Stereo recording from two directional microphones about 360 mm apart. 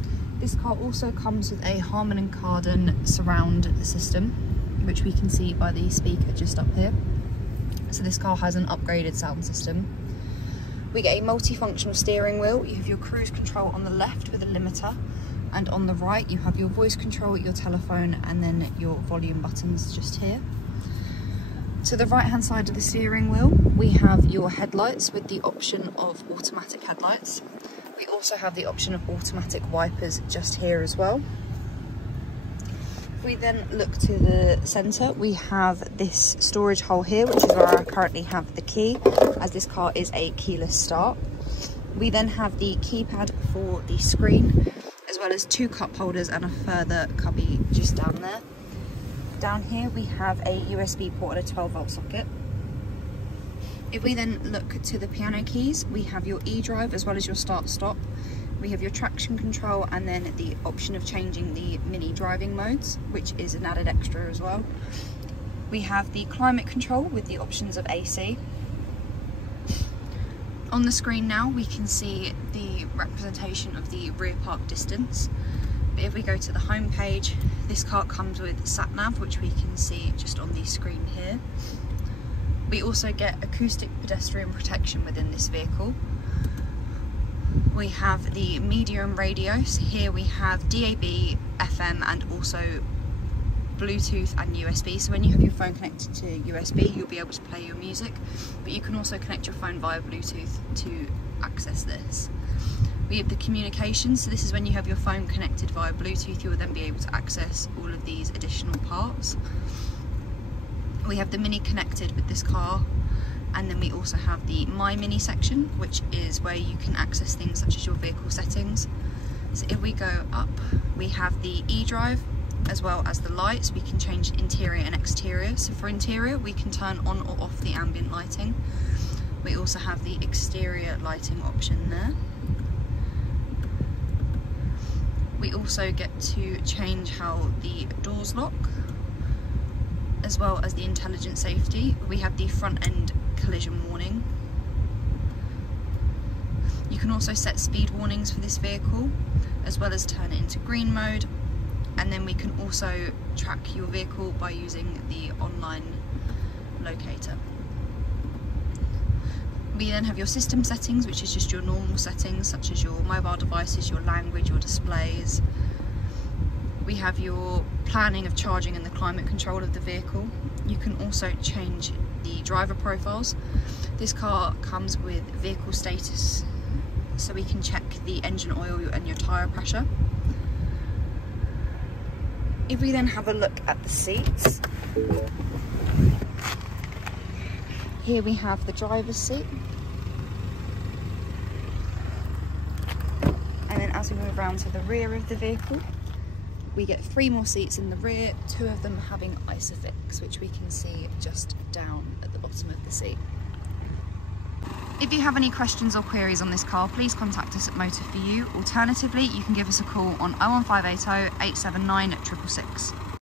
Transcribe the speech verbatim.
This car also comes with a Harman and Kardon surround system, which we can see by the speaker just up here. So this car has an upgraded sound system. We get a multifunctional steering wheel. You have your cruise control on the left with a limiter, and on the right you have your voice control, your telephone, and then your volume buttons just here. To the right hand side of the steering wheel we have your headlights with the option of automatic headlights. We also have the option of automatic wipers just here as well. If we then look to the centre, we have this storage hole here, which is where I currently have the key, as this car is a keyless start. We then have the keypad for the screen, as well as two cup holders and a further cubby just down there. Down here we have a U S B port and a twelve volt socket. If we then look to the piano keys, we have your eDrive as well as your start stop. We have your traction control and then the option of changing the mini driving modes, which is an added extra as well. We have the climate control with the options of A C. On the screen now we can see the representation of the rear park distance. But if we go to the home page, this car comes with sat nav, which we can see just on the screen here. We also get acoustic pedestrian protection within this vehicle. We have the medium radio, so here we have D A B, F M and also Bluetooth and U S B. So when you have your phone connected to U S B you'll be able to play your music, but you can also connect your phone via Bluetooth to access this. We have the communication, so this is when you have your phone connected via Bluetooth, you will then be able to access all of these additional parts. We have the Mini connected with this car, and then we also have the My Mini section, which is where you can access things such as your vehicle settings. So if we go up, we have the eDrive as well as the lights. We can change interior and exterior. So for interior we can turn on or off the ambient lighting. We also have the exterior lighting option there. We also get to change how the doors lock, as well as the intelligent safety. We have the front end collision warning. You can also set speed warnings for this vehicle, as well as turn it into green mode, and then we can also track your vehicle by using the online locator. We then have your system settings, which is just your normal settings such as your mobile devices, your language, your displays. We have your planning of charging and the climate control of the vehicle. You can also change the driver profiles. This car comes with vehicle status, so we can check the engine oil and your tyre pressure. If we then have a look at the seats, here we have the driver's seat. And then as we move around to the rear of the vehicle, we get three more seats in the rear, two of them having ISOFIX, which we can see just down at the bottom of the seat. If you have any questions or queries on this car, please contact us at Motor For You. Alternatively, you can give us a call on oh one five eight oh, eight seven nine, six six six.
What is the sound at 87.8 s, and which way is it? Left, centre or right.
Speech, centre.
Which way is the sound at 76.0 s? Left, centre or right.
Centre.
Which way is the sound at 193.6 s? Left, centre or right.
Centre.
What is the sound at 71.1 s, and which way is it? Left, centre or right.
Speech, centre.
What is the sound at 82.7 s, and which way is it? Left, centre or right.
Speech, centre.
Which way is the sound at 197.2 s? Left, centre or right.
Centre.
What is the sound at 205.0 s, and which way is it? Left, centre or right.
A woman's voice, centre.